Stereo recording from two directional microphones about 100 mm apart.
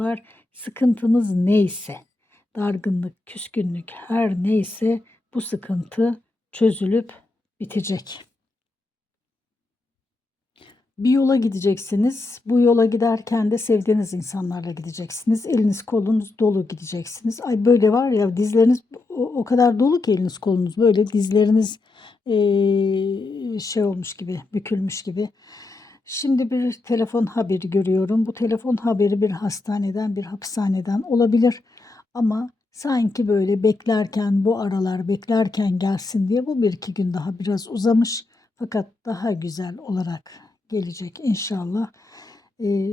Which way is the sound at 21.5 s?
50° left (ahead or behind).